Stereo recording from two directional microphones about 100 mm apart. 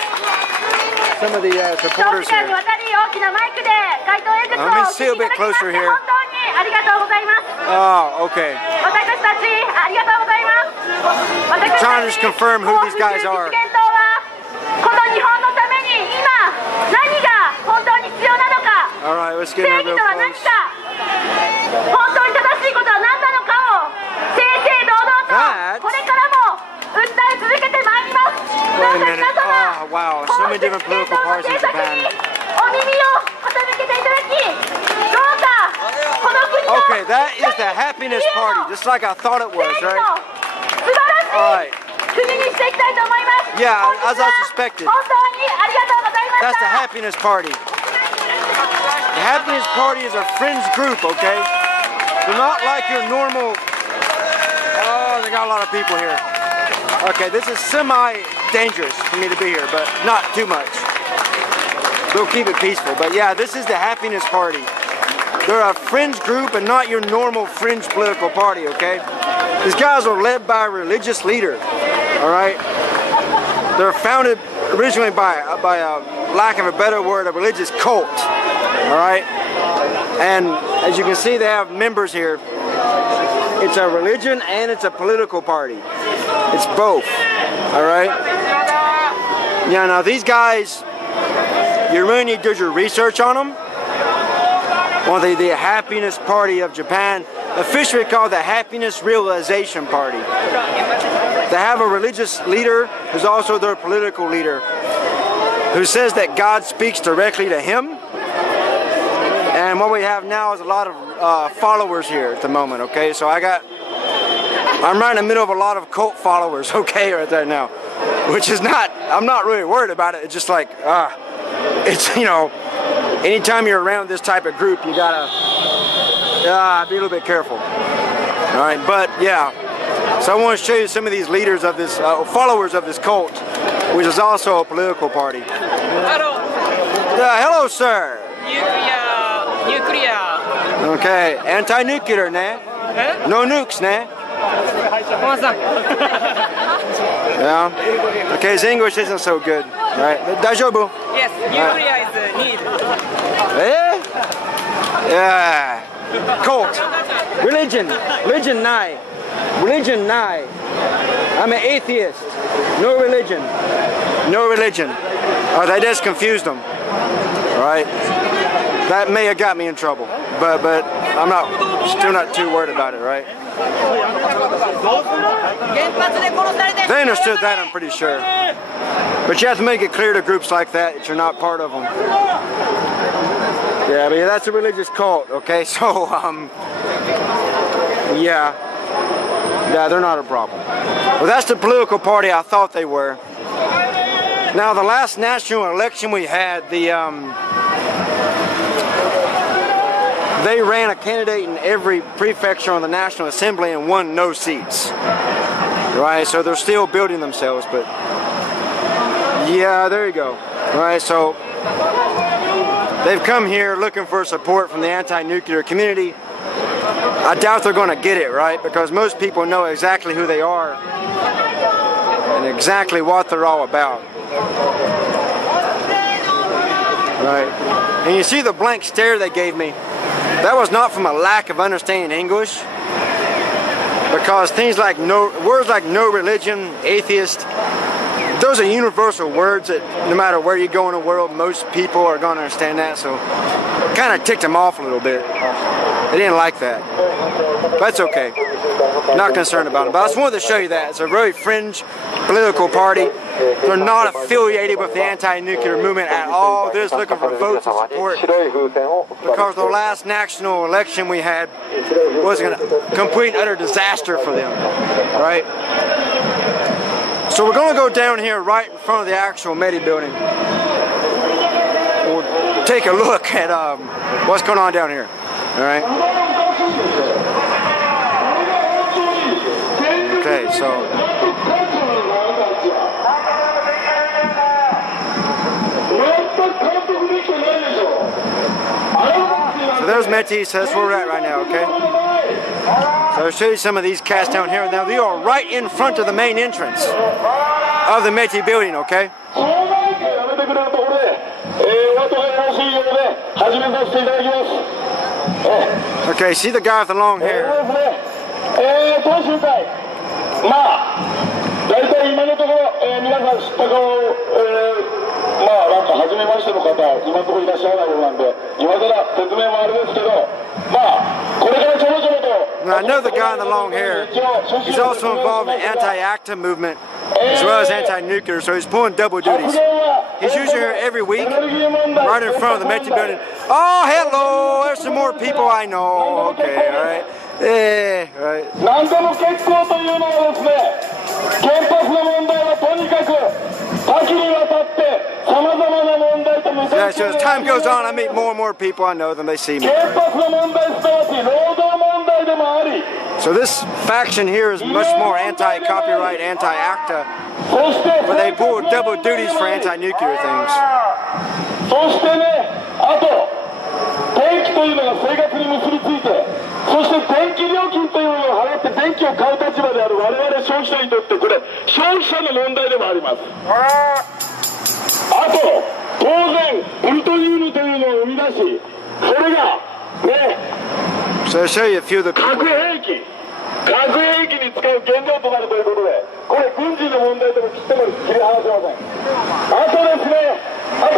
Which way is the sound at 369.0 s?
20° left (ahead or behind).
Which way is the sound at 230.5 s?
5° right (ahead or behind).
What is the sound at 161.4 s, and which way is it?
Speech, 20° left (ahead or behind).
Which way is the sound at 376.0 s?
20° right (ahead or behind).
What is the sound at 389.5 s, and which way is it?
A man's voice, 20° left (ahead or behind).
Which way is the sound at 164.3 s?
5° left (ahead or behind).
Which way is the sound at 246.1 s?
5° right (ahead or behind).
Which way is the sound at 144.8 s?
30° left (ahead or behind).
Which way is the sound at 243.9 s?
5° right (ahead or behind).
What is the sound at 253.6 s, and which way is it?
Speech, 10° right (ahead or behind).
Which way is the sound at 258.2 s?
35° left (ahead or behind).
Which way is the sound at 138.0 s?
Centre (ahead or behind).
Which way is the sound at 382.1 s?
30° left (ahead or behind).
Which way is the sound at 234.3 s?
10° right (ahead or behind).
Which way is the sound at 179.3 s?
5° left (ahead or behind).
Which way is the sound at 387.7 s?
30° left (ahead or behind).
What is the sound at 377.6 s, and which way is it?
A man's voice, 35° right (ahead or behind).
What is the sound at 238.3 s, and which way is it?
Speech, 10° right (ahead or behind).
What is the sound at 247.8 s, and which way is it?
A man's voice, 5° right (ahead or behind).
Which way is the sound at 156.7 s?
20° left (ahead or behind).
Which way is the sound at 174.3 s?
20° left (ahead or behind).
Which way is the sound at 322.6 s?
Centre (ahead or behind).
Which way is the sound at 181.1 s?
20° left (ahead or behind).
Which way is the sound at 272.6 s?
5° right (ahead or behind).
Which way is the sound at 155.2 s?
Centre (ahead or behind).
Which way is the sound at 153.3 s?
15° left (ahead or behind).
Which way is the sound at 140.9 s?
Centre (ahead or behind).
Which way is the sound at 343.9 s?
10° left (ahead or behind).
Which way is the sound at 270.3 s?
15° right (ahead or behind).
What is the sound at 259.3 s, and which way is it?
Speech, 5° right (ahead or behind).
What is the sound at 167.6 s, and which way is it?
Speech, 10° left (ahead or behind).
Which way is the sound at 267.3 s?
5° right (ahead or behind).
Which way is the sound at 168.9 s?
10° left (ahead or behind).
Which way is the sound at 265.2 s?
15° right (ahead or behind).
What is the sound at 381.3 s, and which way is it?
Speech, centre (ahead or behind).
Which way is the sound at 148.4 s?
Centre (ahead or behind).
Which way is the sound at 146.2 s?
15° left (ahead or behind).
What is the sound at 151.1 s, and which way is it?
Chatter, 20° left (ahead or behind).